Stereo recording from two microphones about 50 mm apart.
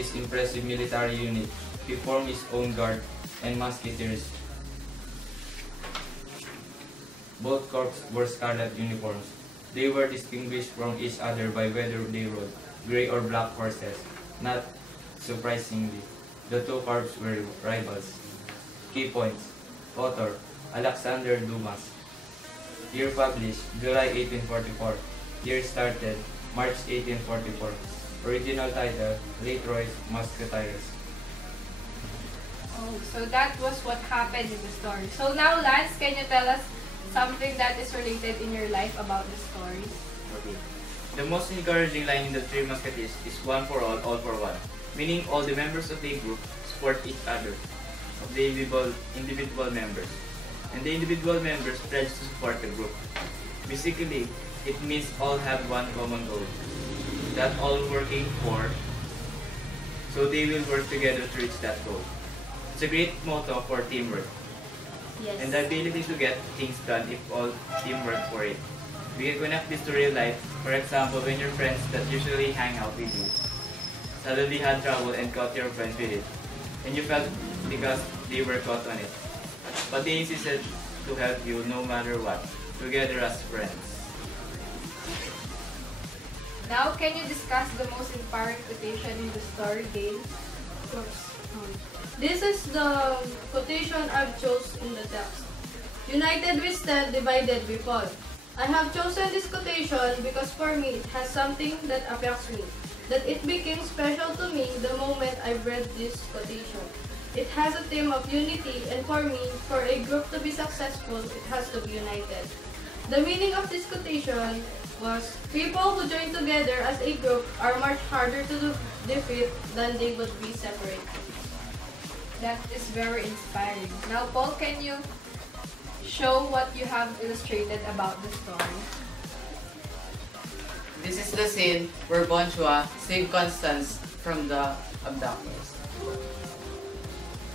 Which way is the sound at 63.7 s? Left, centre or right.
Centre.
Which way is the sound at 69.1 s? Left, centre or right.
Centre.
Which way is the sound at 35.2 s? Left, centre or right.
Centre.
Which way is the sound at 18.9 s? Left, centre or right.
Centre.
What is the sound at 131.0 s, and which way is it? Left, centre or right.
Speech, centre.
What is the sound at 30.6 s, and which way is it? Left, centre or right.
Speech, centre.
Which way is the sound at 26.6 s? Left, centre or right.
Centre.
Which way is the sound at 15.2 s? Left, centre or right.
Centre.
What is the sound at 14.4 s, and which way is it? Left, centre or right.
Speech, centre.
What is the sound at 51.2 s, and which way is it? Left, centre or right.
A man's voice, centre.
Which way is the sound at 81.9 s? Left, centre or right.
Centre.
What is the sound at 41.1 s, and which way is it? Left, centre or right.
Speech, centre.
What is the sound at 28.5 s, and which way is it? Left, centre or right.
Speech, centre.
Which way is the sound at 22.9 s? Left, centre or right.
Centre.